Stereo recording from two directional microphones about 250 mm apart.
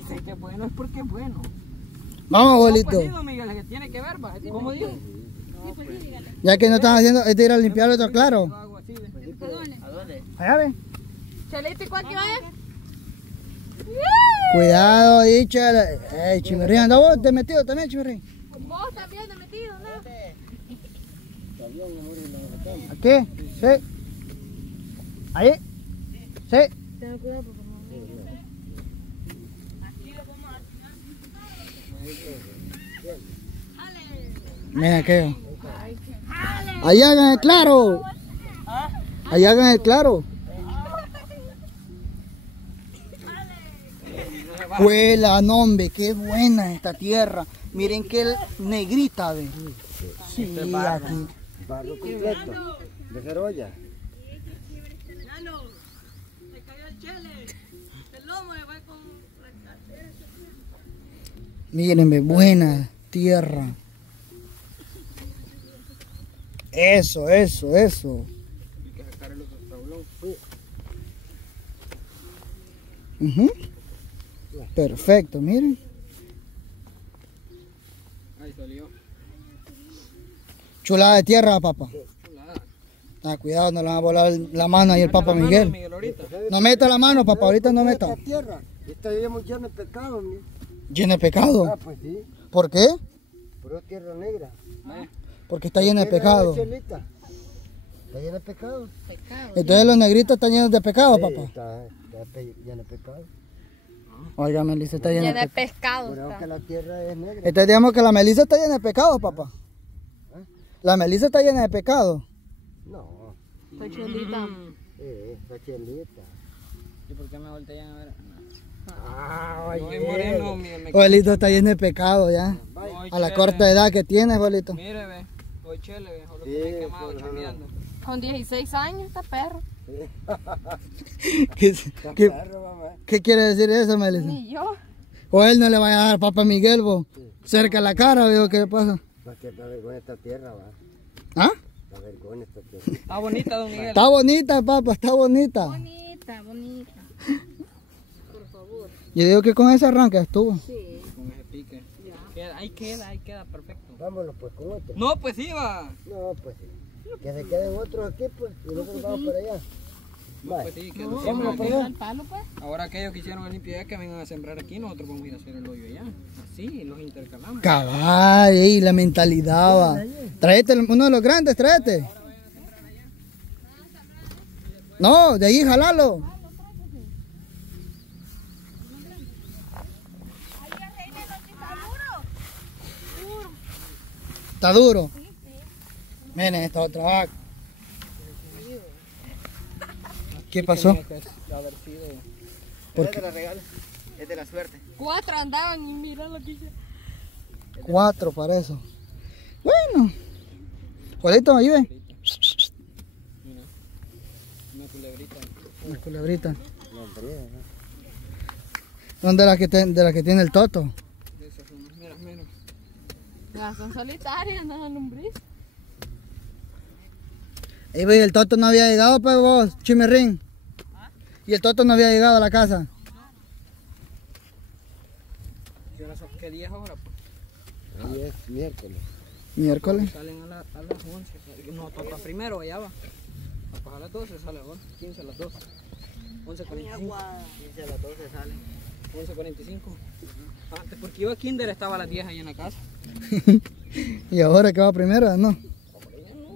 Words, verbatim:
Sé que es bueno, es porque es bueno. Vamos, abuelito. No, pues digo, Miguel, que tiene que ver, va. ¿Cómo digo? No, pues, ya que no están haciendo, es de ir a limpiarlo, ¿está claro? ¿A dónde? ¿A dónde? Allá ven. Chelito, ¿y cuál que vaya? Cuidado, dicha. Eh, Chimirrín, anda vos, te metido también, Chimirrín. Vos también te metido, ¿no? Aquí, sí. Ahí, sí. Ten cuidado, por favor. Aquí lo vamos a tirar. Mira qué. Ahí hagan el claro. Ahí hagan el claro. Huela, nombre, qué buena esta tierra. Miren qué negrita, ve. Sí, aquí. Barro completo. De cerolla. Se cayó el chele. El lomo le va con la cartera. Mírenme, buena tierra. Eso, eso, eso. Hay que sacar los tablón. Uh-huh. Perfecto, miren. Ahí salió. Chulada de tierra, papá. Chulada. Ah, cuidado, no le va a volar la mano ahí el Papa Miguel. Miguel no meta la mano, papá, ahorita no meta. Esta tierra está llena de pecado, mire. ¿Llena de pecado? Ah, pues sí. ¿Por qué? Por la tierra negra. Ah. Porque está llena de pecado. Está llena de pecado. Pecado. Entonces los negritos están llenos de pecado, sí, papá. Está, está llena de pecado. Oiga, Melissa está llena, llena de, de pescado. Está. Que la tierra es negra. Entonces digamos que la Melissa está llena de pecado, papá. ¿Eh? La Melissa está llena de pecado. No. Está chelita. Sí, está chelita. ¿Y por qué me voltean a ver? Ah, oye. No, moreno, mire, Abuelito está lleno de pecado ya. Voy a la chele. Corta edad que tienes, abuelito. Mire, ve. Voy chele, ve. Lo que sí, me he quemado chameando. Con dieciséis años está perro. ¿Qué, ¿qué, ¿Qué quiere decir eso, Melissa? Ni yo. O él no le vaya a dar Papa Miguel, vos. Sí. Cerca de la cara, veo qué pasa. ¿Para qué está vergüenza esta tierra, va? ¿Ah? Está vergüenza esta tierra. Está bonita, don Miguel. Está bonita, papá, está bonita. Bonita, bonita. Por favor. Yo digo que con ese arranque estuvo. Sí. Con ese pique. Ya. Queda, ahí queda, ahí queda perfecto. Vámonos pues con otro. No, pues sí va. No, pues sí. Que se queden otros aquí, pues, y nosotros vamos para allá. No, pues sí, que no, vamos para allá. Palo, pues. Ahora aquellos que hicieron el limpio que vengan a sembrar aquí, nosotros vamos a ir a hacer el hoyo allá. Así, los intercalamos. Cabal, y la mentalidad va. Tráete uno de los grandes, tráete. Ahora vayan a sembrar allá. No, de ahí jalalo. ¿Está duro? Miren esta otra vaca. ¿Qué pasó? ¿Por qué? Es de la regalo, es de la suerte. Cuatro andaban y mira lo que hice. Cuatro para eso. Bueno. Juanito, ahí ven. Una culebrita. Una culebrita. ¿Son de las que, de la que tiene el toto? De esas son menos menos. Ya, son solitarias, no son lombriz. Y pues, el toto no había llegado, pues vos, Chimirrín. ¿Ah? Y el toto no había llegado a la casa. ¿Qué día es ahora? Pues? Hoy es miércoles. ¿Miércoles? Salen a, la, a las once. No, toca primero, allá va. A las doce sale ahora. quince a las doce. once cuarenta y cinco. quince a las doce sale. once cuarenta y cinco. Antes, porque iba a kinder, estaba a las diez ahí en la casa. ¿Y ahora que va primero, no?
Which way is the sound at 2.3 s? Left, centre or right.
Left.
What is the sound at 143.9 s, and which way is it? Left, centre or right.
Speech, left.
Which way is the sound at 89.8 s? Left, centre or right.
Centre.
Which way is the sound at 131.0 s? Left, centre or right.
Left.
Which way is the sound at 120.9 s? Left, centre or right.
Left.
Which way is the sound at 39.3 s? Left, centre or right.
Centre.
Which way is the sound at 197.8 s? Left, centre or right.
Centre.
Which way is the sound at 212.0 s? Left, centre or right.
Centre.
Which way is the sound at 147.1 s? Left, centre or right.
Centre.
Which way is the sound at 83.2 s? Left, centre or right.
Left.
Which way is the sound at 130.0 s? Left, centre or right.
Centre.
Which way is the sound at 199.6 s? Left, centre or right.
Left.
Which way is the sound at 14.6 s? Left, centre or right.
Left.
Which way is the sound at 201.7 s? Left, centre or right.
Left.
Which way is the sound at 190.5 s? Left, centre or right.
Left.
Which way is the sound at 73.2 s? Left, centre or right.
Left.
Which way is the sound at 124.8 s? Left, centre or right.
Centre.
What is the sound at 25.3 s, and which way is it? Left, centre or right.
Speech, left.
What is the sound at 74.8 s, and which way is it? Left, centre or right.
A man's voice, left.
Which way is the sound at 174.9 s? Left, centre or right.
Left.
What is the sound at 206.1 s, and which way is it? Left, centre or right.
Speech, left.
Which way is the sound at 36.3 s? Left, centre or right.
Centre.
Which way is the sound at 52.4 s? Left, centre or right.
Left.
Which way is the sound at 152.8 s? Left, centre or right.
Centre.